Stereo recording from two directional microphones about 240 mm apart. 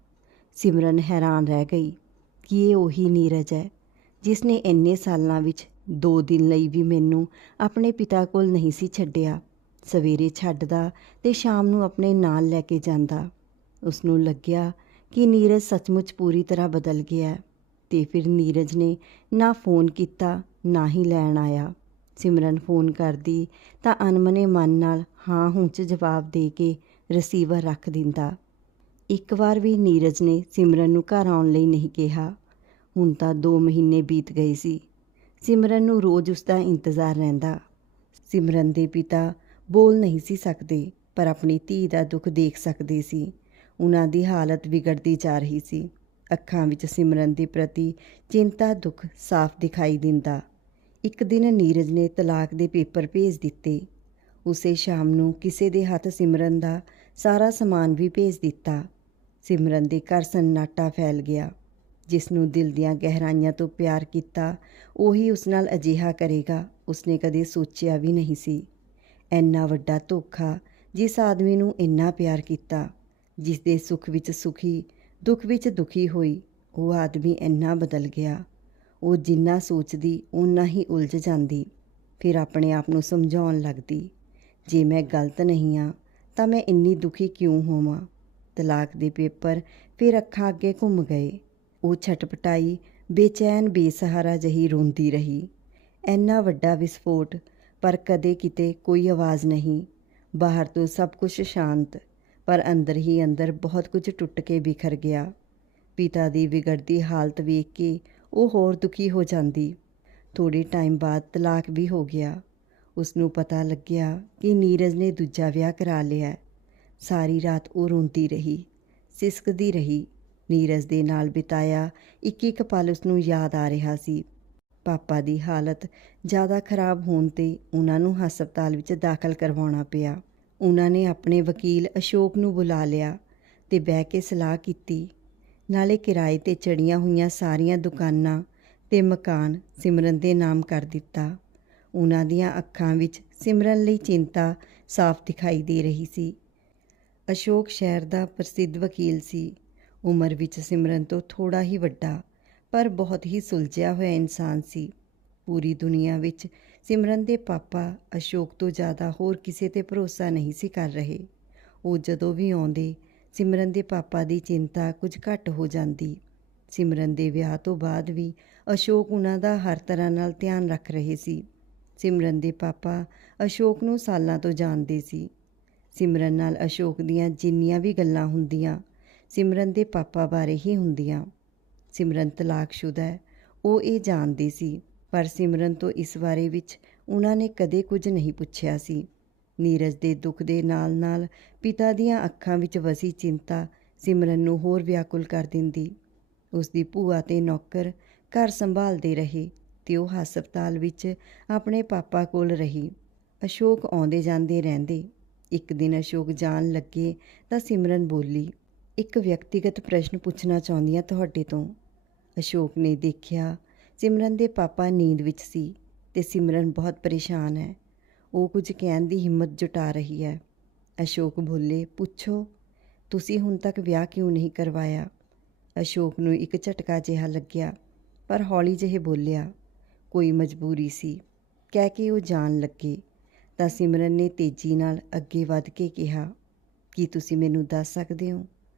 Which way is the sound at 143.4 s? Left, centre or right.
Right.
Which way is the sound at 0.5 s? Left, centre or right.
Right.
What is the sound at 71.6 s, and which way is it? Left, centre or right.
A woman's voice, right.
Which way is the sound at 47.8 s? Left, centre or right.
Right.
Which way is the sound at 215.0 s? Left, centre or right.
Right.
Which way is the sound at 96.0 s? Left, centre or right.
Right.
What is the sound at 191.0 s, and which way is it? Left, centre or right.
Speech, right.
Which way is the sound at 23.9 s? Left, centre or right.
Right.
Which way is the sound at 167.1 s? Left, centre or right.
Right.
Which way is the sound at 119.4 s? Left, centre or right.
Right.